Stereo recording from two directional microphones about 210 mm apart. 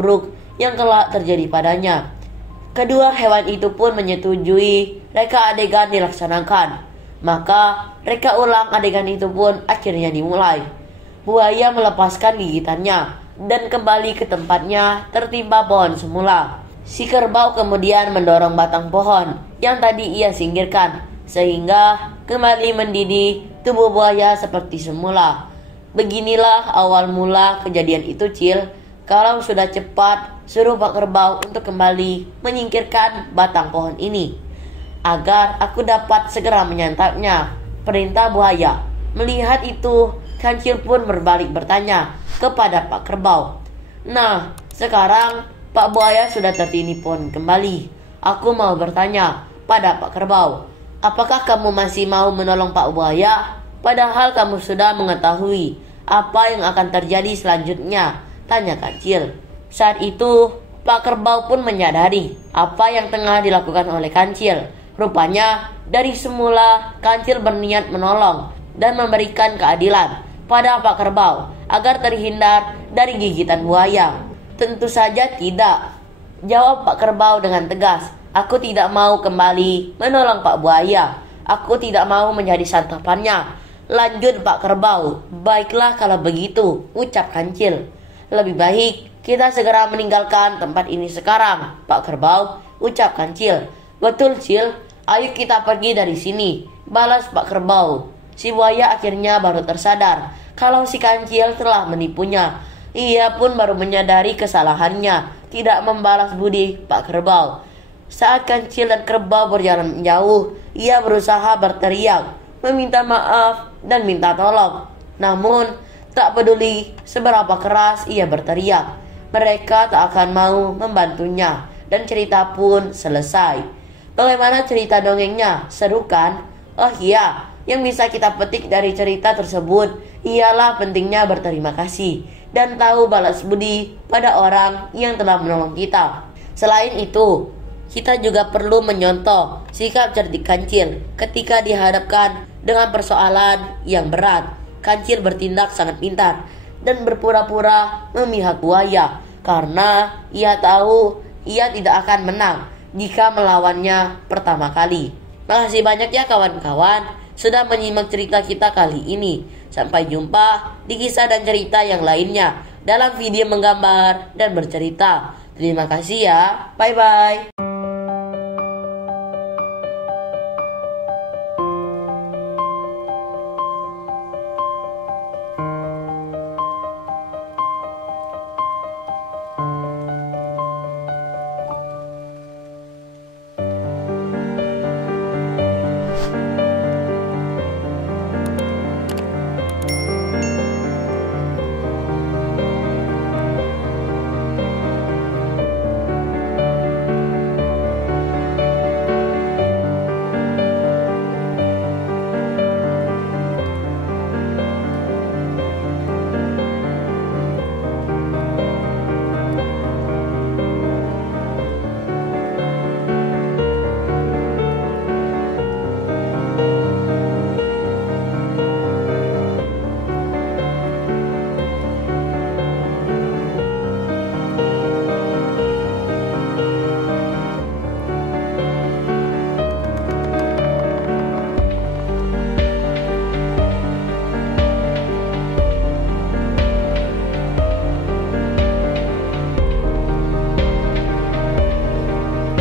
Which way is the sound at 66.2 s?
10° right (ahead or behind).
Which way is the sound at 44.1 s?
10° right (ahead or behind).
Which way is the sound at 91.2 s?
Centre (ahead or behind).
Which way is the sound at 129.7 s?
15° right (ahead or behind).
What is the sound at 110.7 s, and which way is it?
A woman's voice, 15° right (ahead or behind).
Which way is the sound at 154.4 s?
15° right (ahead or behind).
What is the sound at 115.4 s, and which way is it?
A woman's voice, 20° right (ahead or behind).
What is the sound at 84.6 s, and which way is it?
A woman's voice, 15° right (ahead or behind).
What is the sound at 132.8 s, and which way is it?
A woman's voice, 20° right (ahead or behind).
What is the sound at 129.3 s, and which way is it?
A woman's voice, 30° right (ahead or behind).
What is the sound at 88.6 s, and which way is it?
A woman's voice, 20° right (ahead or behind).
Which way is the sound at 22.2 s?
10° right (ahead or behind).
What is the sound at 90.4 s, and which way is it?
A woman's voice, 35° right (ahead or behind).